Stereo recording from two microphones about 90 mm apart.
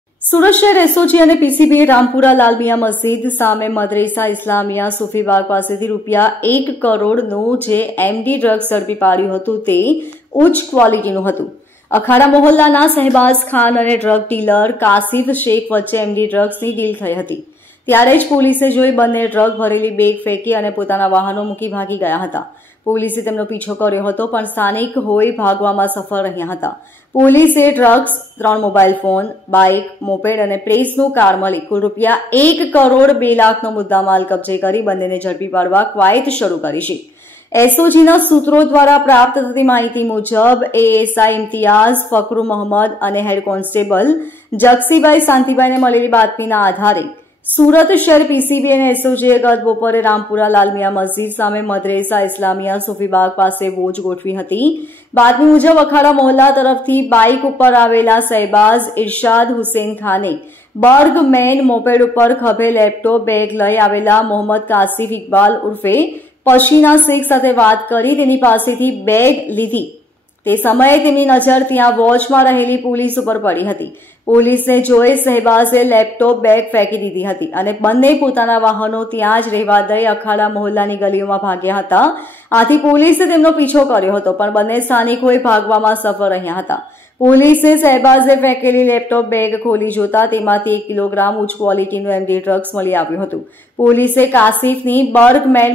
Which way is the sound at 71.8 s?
15° left (ahead or behind).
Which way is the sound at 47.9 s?
20° left (ahead or behind).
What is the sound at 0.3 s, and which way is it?
A woman's voice, 20° left (ahead or behind).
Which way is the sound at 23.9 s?
20° left (ahead or behind).